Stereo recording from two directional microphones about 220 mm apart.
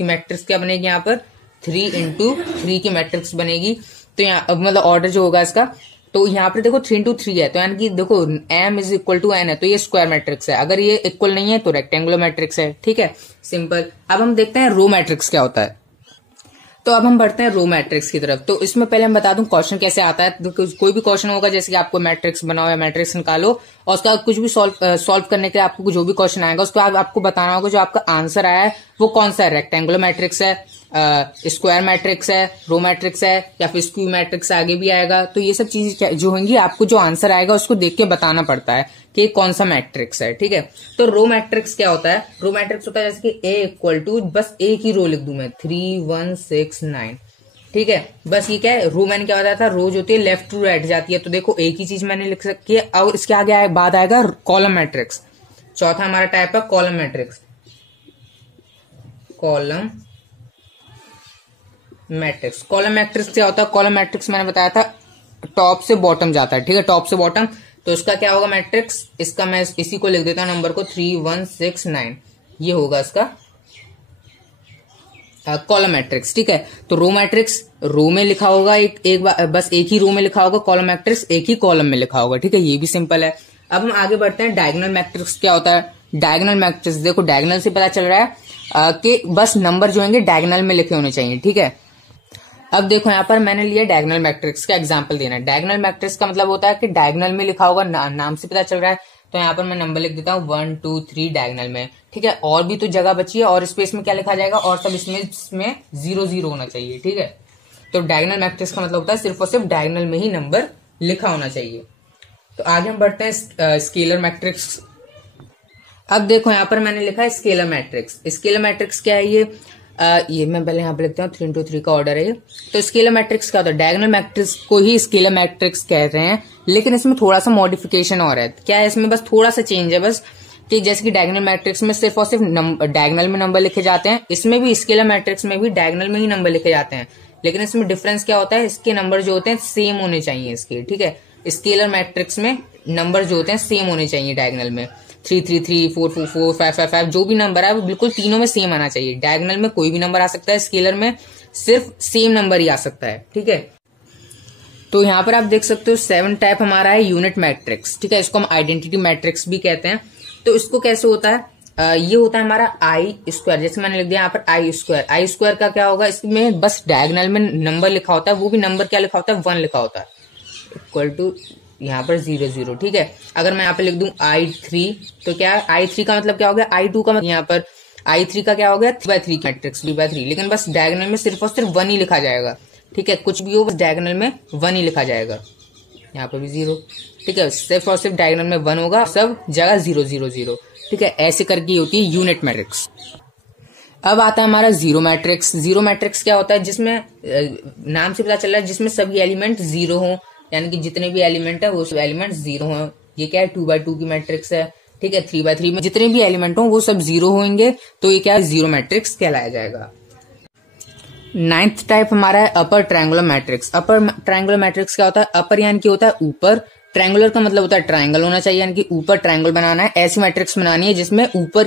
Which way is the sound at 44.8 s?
30° left (ahead or behind).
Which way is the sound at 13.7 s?
40° left (ahead or behind).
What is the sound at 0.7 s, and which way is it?
Speech, 30° left (ahead or behind).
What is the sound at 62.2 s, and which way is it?
Speech, 35° left (ahead or behind).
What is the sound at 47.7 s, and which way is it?
Speech, 30° left (ahead or behind).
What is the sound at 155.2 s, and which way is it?
Speech, 25° left (ahead or behind).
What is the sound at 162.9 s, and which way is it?
A woman's voice, 65° left (ahead or behind).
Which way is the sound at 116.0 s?
15° left (ahead or behind).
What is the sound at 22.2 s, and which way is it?
Speech, 20° left (ahead or behind).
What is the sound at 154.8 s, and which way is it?
Speech, 20° left (ahead or behind).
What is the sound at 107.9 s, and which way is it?
A woman's voice, 20° left (ahead or behind).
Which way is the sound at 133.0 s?
15° left (ahead or behind).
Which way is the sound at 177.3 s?
25° left (ahead or behind).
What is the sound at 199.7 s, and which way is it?
A woman's voice, 25° left (ahead or behind).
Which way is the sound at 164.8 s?
30° left (ahead or behind).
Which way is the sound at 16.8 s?
20° left (ahead or behind).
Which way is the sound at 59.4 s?
35° left (ahead or behind).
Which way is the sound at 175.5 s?
25° left (ahead or behind).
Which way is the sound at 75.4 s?
25° left (ahead or behind).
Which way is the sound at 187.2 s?
25° left (ahead or behind).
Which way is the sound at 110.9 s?
25° left (ahead or behind).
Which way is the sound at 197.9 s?
30° left (ahead or behind).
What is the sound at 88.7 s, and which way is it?
A woman's voice, 15° left (ahead or behind).